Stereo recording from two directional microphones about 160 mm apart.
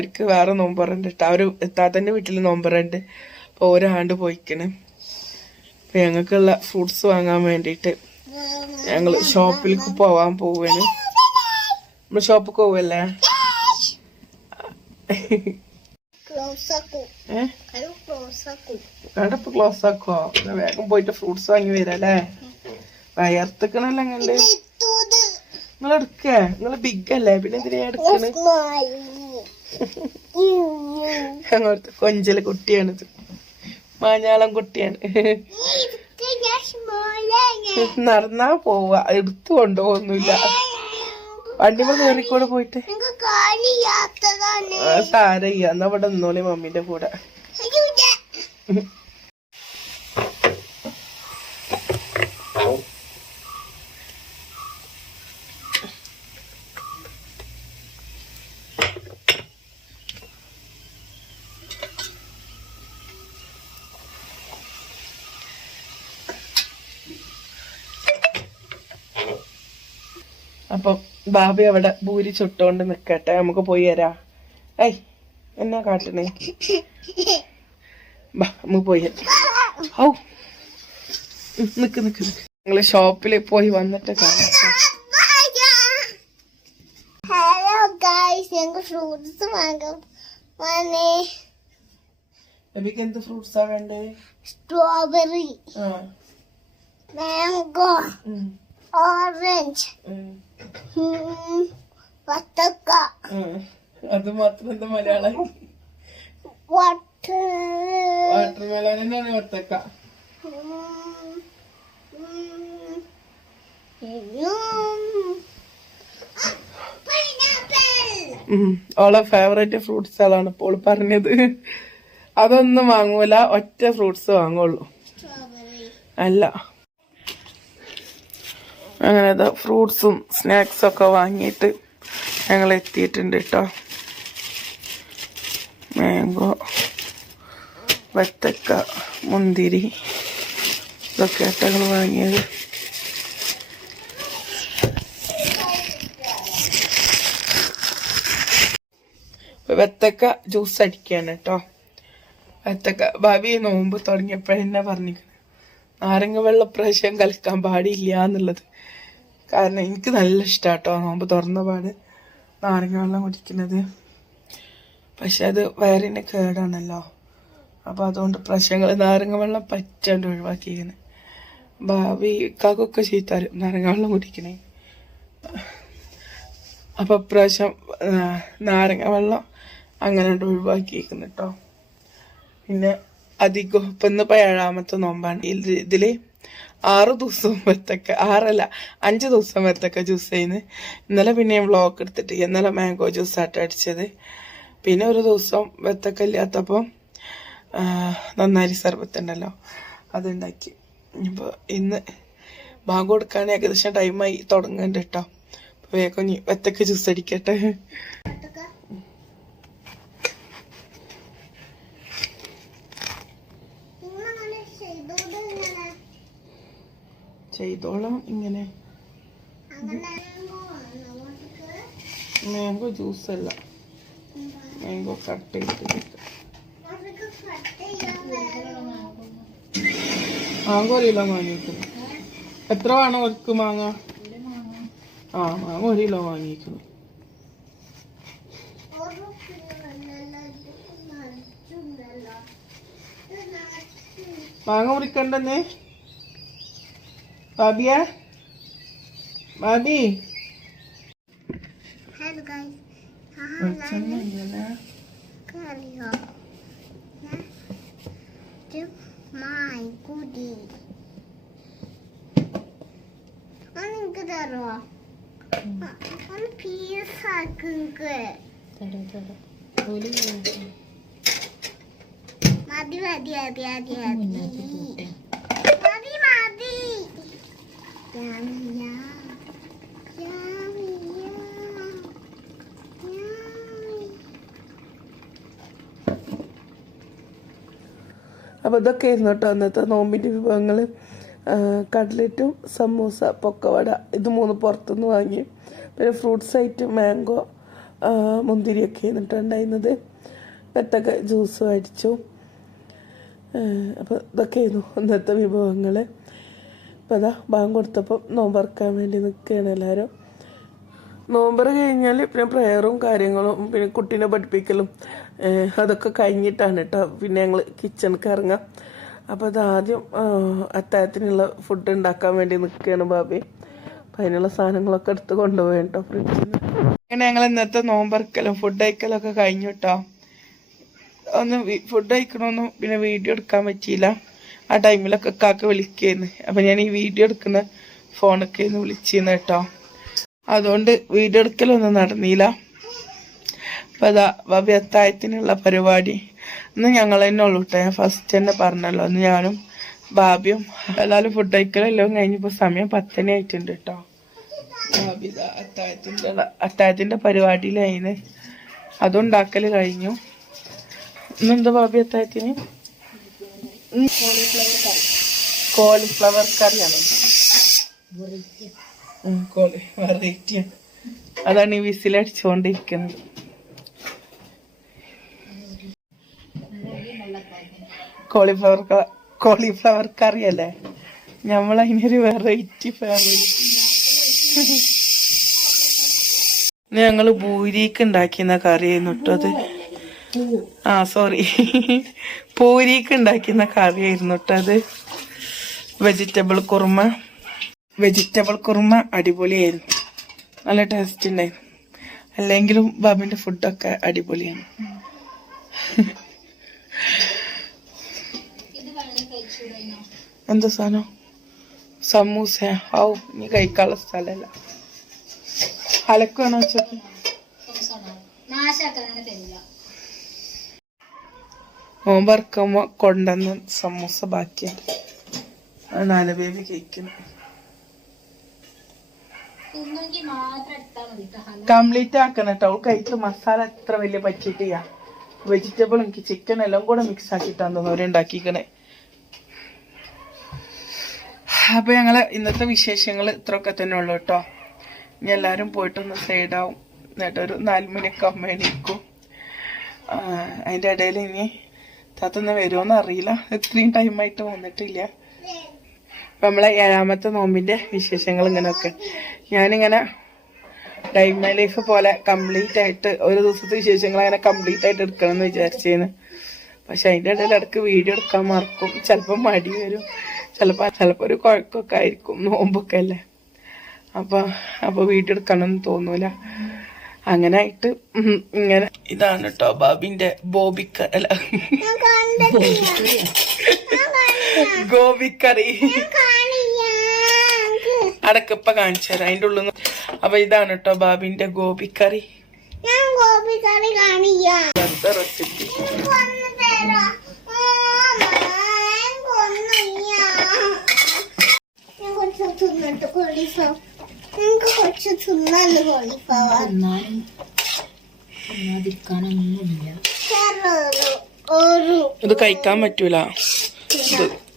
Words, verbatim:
എനിക്ക് വേറെ നോമ്പറുണ്ട് കേട്ടോ. അവർ എത്താത്തൻ്റെ വീട്ടിൽ നോമ്പറുണ്ട്. അപ്പോൾ ഒരാണ്ട് പോയിക്കണ്. അപ്പം ഞങ്ങൾക്കുള്ള ഫ്രൂട്ട്സ് വാങ്ങാൻ വേണ്ടിയിട്ട് ഞങ്ങൾ ഷോപ്പിലേക്ക് പോവാൻ പോവാണ്. നമ്മൾ ഷോപ്പിൽ പോവല്ലേ? കടപ്പ് ക്ലോസ് ആക്കോ? വേഗം പോയിട്ട് ഫ്രൂട്ട്സ് വാങ്ങി വരാല്ലേ? വയർത്തക്കണല്ലോ കണ്ട്. നിങ്ങൾ എടുക്ക, നിങ്ങൾ ബിഗ് അല്ലേ, പിന്നെ എന്തിനാ എടുക്കണ്? ഞങ്ങളടുത്ത് കൊഞ്ചല കുട്ടിയാണിത്, മാഞ്ഞാളം കുട്ടിയാണ്. നടന്നാ പോവാ, എടുത്തു കൊണ്ടുപോകൊന്നുമില്ല. വണ്ടിമ കയറിക്കൂടെ പോയിട്ട് സാരയ്യ. എന്നാ ഇവിടെ നിന്നോളി മമ്മീന്റെ കൂടെ. അപ്പം ബാബി അവിടെ ഭൂരി ചുട്ടോണ്ട് നിക്കട്ടെ, നമുക്ക് പോയി തരാ. ഏയ് എന്നാ കാട്ടണേ? ബാ നമുക്ക് പോയി തരാം. ഔ നിക്ക് നിക്ക് നിക്ക് ഞങ്ങള് ഷോപ്പിൽ പോയി വന്നിട്ട് കാണാം. ബേബിക്ക് എന്ത് ഫ്രൂട്ട്സാ വേണ്ടേ? സ്ട്രോബെറി, മാംഗോ, ഓറഞ്ച്, വത്തക്ക. അത് മാത്രം എന്താ മലയാളം? വാട്ടർ മെലൺ തന്നെയാണ് വത്തക്ക. ഓളെ ഫേവറേറ്റ് ഫ്രൂട്ട്സുകളാണ് ഇപ്പോൾ പറഞ്ഞത്. അതൊന്നും വാങ്ങൂല, ഒറ്റ ഫ്രൂട്ട്സ് വാങ്ങുള്ളൂ. അല്ല അങ്ങനെ ഫ്രൂട്ട്സും സ്നാക്സും ഒക്കെ വാങ്ങിയിട്ട് ഞങ്ങൾ എത്തിയിട്ടുണ്ട് കേട്ടോ. മാംഗോ, വത്തക്ക, മുന്തിരി ഇതൊക്കെ ആയിട്ട് ഞങ്ങൾ വാങ്ങിയത്. വത്തക്ക ജ്യൂസ് അടിക്കാണ് കേട്ടോ. വത്തക്ക ഭാവി നോമ്പ് തുടങ്ങിയപ്പോഴെന്നെ പറഞ്ഞിരിക്കുന്നത് നാരങ്ങ വെള്ളം പ്രാവശ്യം കലക്കാൻ പാടില്ല എന്നുള്ളത്. കാരണം എനിക്ക് നല്ല ഇഷ്ടാട്ടോ നോമ്പ് തുറന്ന പാട് നാരങ്ങ വെള്ളം കുടിക്കുന്നത്. പക്ഷെ അത് വയറിന് കേടാണല്ലോ. അപ്പം അതുകൊണ്ട് പ്രശ്നങ്ങൾ നാരങ്ങ വെള്ളം പറ്റാണ്ട് ഒഴിവാക്കിയിരിക്കുന്നത്. ഭാവി ഇക്കാക്കൊക്കെ ചീത്താരും നാരങ്ങ വെള്ളം കുടിക്കണേ. അപ്പം ഇപ്രാവശ്യം നാരങ്ങ വെള്ളം അങ്ങനെ ഒഴിവാക്കിയിരിക്കുന്നു കേട്ടോ. പിന്നെ അധികം ഇപ്പം ഇന്നിപ്പോൾ ഏഴാമത്തെ നോമ്പാണ്. ഇതിൽ ആറ് ദിവസവും വത്തക്ക, ആറല്ല അഞ്ച് ദിവസം വത്തക്ക ജ്യൂസ് ചെയ്യുന്നു. ഇന്നലെ പിന്നെ വ്ളോഗ് എടുത്തിട്ട് ഇന്നലെ മാംഗോ ജ്യൂസായിട്ട് അടിച്ചത്. പിന്നെ ഒരു ദിവസം വത്തക്ക ഇല്ലാത്തപ്പം നന്നാരി സർബത്തുണ്ടല്ലോ അതുണ്ടാക്കി. ഇപ്പോൾ ഇന്ന് ബാങ്ക് കൊടുക്കാൻ ഏകദേശം ടൈമായി തുടങ്ങുന്നുണ്ട് കേട്ടോ. അപ്പോൾ വേഗം വത്തക്ക ജ്യൂസ് അടിക്കട്ടെ. ചെയ്തോളാം ഇങ്ങനെ. മാംഗോ ജ്യൂസ് അല്ല, മാംഗോ കട്ട് ചെയ്തിട്ട്. മാങ്ങ ഒരു കിലോ വാങ്ങിക്കുന്നു. എത്ര വേണം അവർക്ക് മാങ്ങ? ആ മാങ്ങ ഒരു കിലോ വാങ്ങിക്കുന്നു. മാങ്ങ മുറിക്കണ്ടെന്നേ ബാബിയ. ബാബി my goodie. Anne 그대로. 응. 아니 비싸 그거에. തരാം തരാം. ഒരു മതി മതി മതി മതി മതി. മതി മതി. യാമിയാ. യാമിയാ. യാമി. അപ്പോൾ ഇതൊക്കെ ആയിരുന്നു കേട്ടോ അന്നത്തെ നോമ്പിൻ്റെ വിഭവങ്ങൾ. കട്ട്ലറ്റും സമൂസ പൊക്കവട ഇത് മൂന്ന് പുറത്തുനിന്ന് വാങ്ങി. പിന്നെ ഫ്രൂട്ട്സ് ആയിട്ട് മാംഗോ മുന്തിരിയൊക്കെ ആയിരുന്നു ഉണ്ടായിരുന്നത്. വെത്തക്ക ജ്യൂസ് അടിച്ചു. അപ്പോൾ ഇതൊക്കെ ആയിരുന്നു ഇന്നത്തെ വിഭവങ്ങൾ. അപ്പോൾ അതാ ബാങ്ക് കൊടുത്തപ്പം നോമ്പറക്കാൻ വേണ്ടി നിൽക്കുകയാണ് എല്ലാവരും. നോമ്പർ കഴിഞ്ഞാൽ പിന്നെ പ്രയറും കാര്യങ്ങളും പിന്നെ കുട്ടീനെ പഠിപ്പിക്കലും അതൊക്കെ കഴിഞ്ഞിട്ടാണ് കേട്ടോ പിന്നെ ഞങ്ങൾ കിച്ചണിക്ക് ഇറങ്ങാം. അപ്പോൾ അതാദ്യം അത്താഴത്തിനുള്ള ഫുഡ് ഉണ്ടാക്കാൻ വേണ്ടി നിൽക്കുകയാണ് ബാബി. അപ്പം അതിനുള്ള സാധനങ്ങളൊക്കെ എടുത്ത് കൊണ്ടുപോയി കേട്ടോ ഫ്രിഡ്ജിൽ നിന്ന്. അങ്ങനെ ഞങ്ങൾ ഇന്നത്തെ നോമ്പറക്കലും ഫുഡ് കഴിക്കലൊക്കെ കഴിഞ്ഞു കേട്ടോ. ഒന്ന് ഫുഡ് കഴിക്കണമെന്നും പിന്നെ വീഡിയോ എടുക്കാൻ പറ്റിയില്ല. ആ ടൈമിലൊക്കെ കാക്ക വിളിക്കുന്നു. അപ്പം ഞാൻ ഈ വീഡിയോ എടുക്കുന്ന ഫോണൊക്കെ ഒന്ന് വിളിച്ചിരുന്നു കേട്ടോ. അതുകൊണ്ട് വീഡിയോ എടുക്കലൊന്നും നടന്നില്ല. അപ്പം അതാ ബാബി അത്താഴത്തിനുള്ള പരിപാടി ഇന്ന് ഞങ്ങൾ തന്നെ ഉള്ളൂ കേട്ടോ. ഞാൻ ഫസ്റ്റ് തന്നെ പറഞ്ഞല്ലോ അന്ന് ഞാനും ബാബിയും എല്ലാവരും ഫുഡ് കഴിക്കലും എല്ലാം കഴിഞ്ഞപ്പോൾ സമയം പത്തനെ ആയിട്ടുണ്ട് കേട്ടോ. ബാബി അത്താഴത്തിൻ്റെ അത്താഴത്തിൻ്റെ പരിപാടിയിലായിന് അതുണ്ടാക്കൽ കഴിഞ്ഞു. ഇന്നെന്താ ബാബി അത്താഴത്തിന്? കോളിഫ്ലവർ കറിയാണ്. കോളി വെറൈറ്റിയാണ്. അതാണ് ഈ വിസിലടിച്ചുകൊണ്ടിരിക്കുന്നത്. Cauliflower cauliflower കറിയല്ലേ? നമ്മളതിനൊരു variety family. ഞങ്ങൾ പൂരിക്ക് ഉണ്ടാക്കുന്ന കറിയായിരുന്നു കേട്ടോ അത്. ആ സോറി പൂരിക്ക് ഉണ്ടാക്കുന്ന കറിയായിരുന്നു കേട്ടോ അത്. വെജിറ്റബിൾ കുറുമ വെജിറ്റബിൾ കുറുമ അടിപൊളിയായിരുന്നു. നല്ല ടേസ്റ്റ് ഉണ്ടായിരുന്നു. അല്ലെങ്കിലും ബാബിന്റെ ഫുഡൊക്കെ അടിപൊളിയാണ്. എന്താ സാധനം? സമൂസ. ഔ ഇനി കഴിക്കാനുള്ള സ്ഥലമല്ല. അലക്കാണോ വെച്ചോക്കെ? നോമ്പറക്കുമ്പോ കൊണ്ടുവന്ന് സമൂസ ബാക്കിയാണ്. നാല് ബേബി കഴിക്കുന്നു. കംപ്ലീറ്റ് ആക്കണം കേട്ടോ. അവൾ കഴിച്ച മസാല എത്ര വലിയ പറ്റിയിട്ടില്ല. വെജിറ്റബിൾ എനിക്ക് ചിക്കൻ എല്ലാം കൂടെ മിക്സ് ആക്കിയിട്ടാന്ന് തോന്നുന്നു അവരുണ്ടാക്കിക്കണേ. അപ്പൊ ഞങ്ങള് ഇന്നത്തെ വിശേഷങ്ങൾ ഇത്രയൊക്കെ തന്നെ ഉള്ളു കേട്ടോ. ഇനി എല്ലാരും പോയിട്ടൊന്ന് സൈഡാവും. എന്നിട്ടൊരു നാലുമണിയൊക്കെ അമ്മ എണീക്കും. അതിന്റെ ഇടയിൽ ഇനി താത്തൊന്ന് വരുമോന്ന് അറിയില്ല. ഇത്രയും ടൈമായിട്ട് വന്നിട്ടില്ല. അപ്പൊ നമ്മളെ ഏഴാമത്തെ നോമ്പിന്റെ വിശേഷങ്ങൾ ഇങ്ങനെയൊക്കെ ഞാനിങ്ങനെ ഡൈ മൈ ലൈഫ് പോലെ കംപ്ലീറ്റ് ആയിട്ട് ഒരു ദിവസത്തെ വിശേഷങ്ങൾ അങ്ങനെ കംപ്ലീറ്റ് ആയിട്ട് എടുക്കണം എന്ന് വിചാരിച്ചേന്. പക്ഷെ അതിന്റെ ഇടയിൽ ഇടയ്ക്ക് വീഡിയോ എടുക്കാൻ മറക്കും. ചിലപ്പോൾ മടി വരും. ചിലപ്പോൾ ചിലപ്പോൾ ഒരു കുഴക്കമൊക്കെ ആയിരിക്കും. നോമ്പൊക്കെ അല്ലേ. അപ്പൊ അപ്പൊ വീഡിയോ എടുക്കണമെന്ന് തോന്നൂല. അങ്ങനെ ആയിട്ട് ഇങ്ങനെ ഇതാണ് കേട്ടോ ബാബിന്റെ ബോബിക്ക അല്ല ഗോപിക്കറി. അടക്കപ്പ കാണിച്ചു തരാം അതിന്റെ ഉള്ളിൽ. അപ്പൊ ഇതാണ് കേട്ടോ ബാബിന്റെ ഗോപിക്കറി. റെസിപ്പി ഇത് കഴിക്കാൻ പറ്റൂല.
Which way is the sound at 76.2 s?
55° left (ahead or behind).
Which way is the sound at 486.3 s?
35° right (ahead or behind).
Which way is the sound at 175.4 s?
5° left (ahead or behind).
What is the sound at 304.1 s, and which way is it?
Speech, 35° left (ahead or behind).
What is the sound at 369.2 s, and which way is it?
Speech, 35° right (ahead or behind).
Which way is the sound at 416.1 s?
10° left (ahead or behind).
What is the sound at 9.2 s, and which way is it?
Speech, 15° right (ahead or behind).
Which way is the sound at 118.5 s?
10° left (ahead or behind).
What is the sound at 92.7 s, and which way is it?
Speech, 30° right (ahead or behind).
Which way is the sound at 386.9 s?
Centre (ahead or behind).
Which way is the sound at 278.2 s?
20° left (ahead or behind).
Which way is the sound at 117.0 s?
30° left (ahead or behind).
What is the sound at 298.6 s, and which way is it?
A woman's voice, 30° left (ahead or behind).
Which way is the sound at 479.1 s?
Centre (ahead or behind).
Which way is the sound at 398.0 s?
10° left (ahead or behind).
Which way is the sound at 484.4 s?
Centre (ahead or behind).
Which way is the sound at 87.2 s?
10° left (ahead or behind).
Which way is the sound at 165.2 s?
5° left (ahead or behind).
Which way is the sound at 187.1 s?
5° left (ahead or behind).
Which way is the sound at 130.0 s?
10° left (ahead or behind).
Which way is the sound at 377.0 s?
60° left (ahead or behind).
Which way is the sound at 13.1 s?
30° left (ahead or behind).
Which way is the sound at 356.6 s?
Centre (ahead or behind).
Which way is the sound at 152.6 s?
5° left (ahead or behind).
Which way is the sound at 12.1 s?
5° right (ahead or behind).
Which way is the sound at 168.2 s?
20° left (ahead or behind).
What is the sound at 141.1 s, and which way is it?
Speech, 25° left (ahead or behind).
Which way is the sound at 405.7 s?
35° left (ahead or behind).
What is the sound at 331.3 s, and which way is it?
Speech, 5° left (ahead or behind).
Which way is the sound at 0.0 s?
Centre (ahead or behind).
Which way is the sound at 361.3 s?
5° right (ahead or behind).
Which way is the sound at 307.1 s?
35° left (ahead or behind).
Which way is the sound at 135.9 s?
5° left (ahead or behind).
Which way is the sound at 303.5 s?
35° left (ahead or behind).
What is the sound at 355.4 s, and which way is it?
Speech, 40° right (ahead or behind).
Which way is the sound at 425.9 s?
20° right (ahead or behind).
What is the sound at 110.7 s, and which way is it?
Child singing, 15° right (ahead or behind).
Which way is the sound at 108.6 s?
35° right (ahead or behind).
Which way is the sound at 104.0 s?
35° right (ahead or behind).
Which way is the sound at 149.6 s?
Centre (ahead or behind).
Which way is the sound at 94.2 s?
Centre (ahead or behind).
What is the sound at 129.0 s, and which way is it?
Speech, 15° left (ahead or behind).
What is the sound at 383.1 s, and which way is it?
Snake, 60° left (ahead or behind).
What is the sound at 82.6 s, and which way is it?
Speech, 15° left (ahead or behind).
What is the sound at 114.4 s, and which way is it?
Child singing, centre (ahead or behind).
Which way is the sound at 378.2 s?
20° left (ahead or behind).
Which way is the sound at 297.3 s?
30° left (ahead or behind).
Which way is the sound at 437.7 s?
10° left (ahead or behind).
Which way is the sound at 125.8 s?
10° left (ahead or behind).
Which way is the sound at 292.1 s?
25° left (ahead or behind).